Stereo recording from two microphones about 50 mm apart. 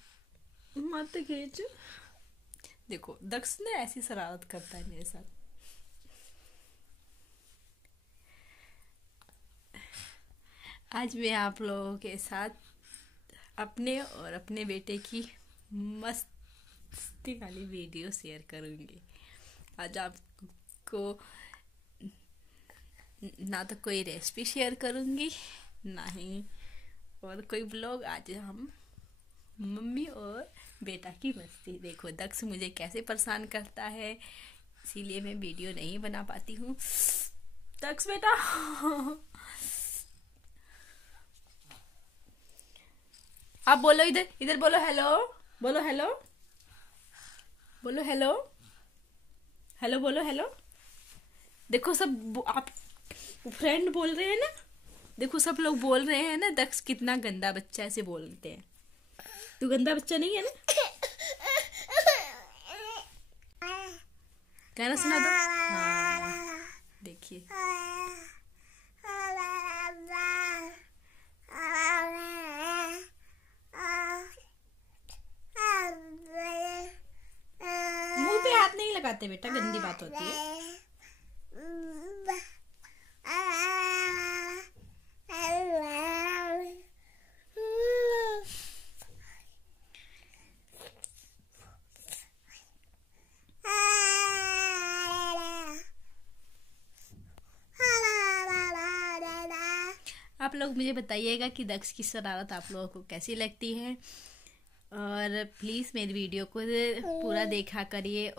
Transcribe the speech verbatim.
मत खींच। देखो दक्ष ने ऐसी शरारत करता है मेरे साथ। आज मैं आप लोगों के साथ अपने और अपने बेटे की मस्ती वाली वीडियो शेयर करूंगी। आज आपको ना तो कोई रेसिपी शेयर करूंगी ना ही और कोई ब्लॉग। आज हम मम्मी और बेटा की मस्ती। देखो दक्ष मुझे कैसे परेशान करता है, इसीलिए मैं वीडियो नहीं बना पाती हूँ। दक्ष बेटा आप बोलो, इधर इधर बोलो हेलो, बोलो हेलो, बोलो हेलो, हेलो बोलो हेलो। देखो सब आप फ्रेंड बोल रहे हैं ना, देखो सब लोग बोल रहे हैं ना दक्ष कितना गंदा बच्चा ऐसे बोलते हैं। तू गंदा बच्चा नहीं है ना? गाना सुना दो। हाँ देखिए मुंह पे हाथ नहीं लगाते बेटा, गंदी बात होती है। आप लोग मुझे बताइएगा कि दक्ष की शरारत आप लोगों को कैसी लगती है, और प्लीज़ मेरी वीडियो को पूरा देखा करिए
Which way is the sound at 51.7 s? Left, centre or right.
Left.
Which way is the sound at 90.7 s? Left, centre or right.
Right.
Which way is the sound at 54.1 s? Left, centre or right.
Centre.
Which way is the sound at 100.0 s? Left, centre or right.
Centre.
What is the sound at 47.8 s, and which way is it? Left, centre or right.
A woman's voice, left.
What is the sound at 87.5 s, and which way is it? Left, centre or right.
Baby cry, right.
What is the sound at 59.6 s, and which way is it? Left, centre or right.
A woman's voice, centre.